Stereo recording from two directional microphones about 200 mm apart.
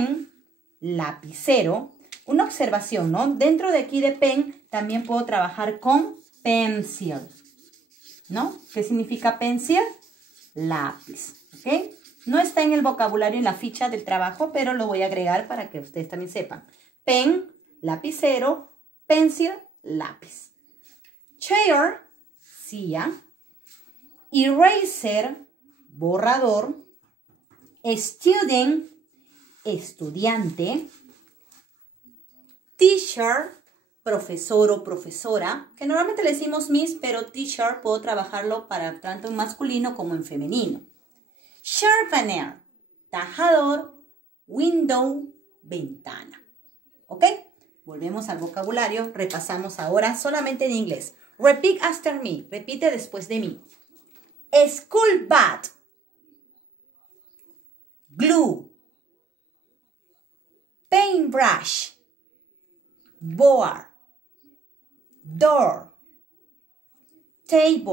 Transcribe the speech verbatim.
lapicero. Una observación, ¿no? Dentro de aquí de pen también puedo trabajar con pencil, ¿no? ¿Qué significa pencil? Lápiz, ¿ok? No está en el vocabulario en la ficha del trabajo, pero lo voy a agregar para que ustedes también sepan. Pen, lapicero, pencil, lápiz. Chair, silla. Eraser, borrador. Student, estudiante. Teacher, profesor o profesora, que normalmente le decimos miss, pero teacher puedo trabajarlo para tanto en masculino como en femenino. Sharpener, tajador. Window, ventana. ¿Ok? Volvemos al vocabulario, repasamos ahora solamente en inglés. Repeat after me, repite después de mí. School bat. Glue. Paintbrush. Board, door, table.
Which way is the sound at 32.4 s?
5° right (ahead or behind).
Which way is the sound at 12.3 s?
10° left (ahead or behind).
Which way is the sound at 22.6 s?
10° left (ahead or behind).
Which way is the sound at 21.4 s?
10° left (ahead or behind).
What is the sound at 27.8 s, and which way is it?
A woman's voice, 15° left (ahead or behind).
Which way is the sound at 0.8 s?
5° left (ahead or behind).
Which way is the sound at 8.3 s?
15° left (ahead or behind).